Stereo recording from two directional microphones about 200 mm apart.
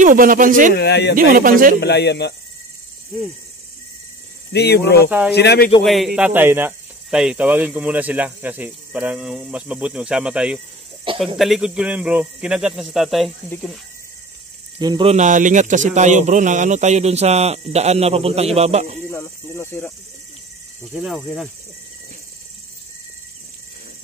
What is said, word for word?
Di mo ba napansin? Di mo napansin? Malayan na. Di bro, sinabi ko kay tatay na, tay, tawagin ko muna sila kasi parang mas mabuti magsama tayo. Pag talikod ko na yun bro, kinagat na sa tatay. Hindi ko... Yun bro, nalingat kasi tayo bro, na ano tayo dun sa daan na papuntang ibaba. Hindi na, hindi na sira. Okay na, okay na.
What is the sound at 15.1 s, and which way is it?
A man's voice, 40° right (ahead or behind).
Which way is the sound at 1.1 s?
45° right (ahead or behind).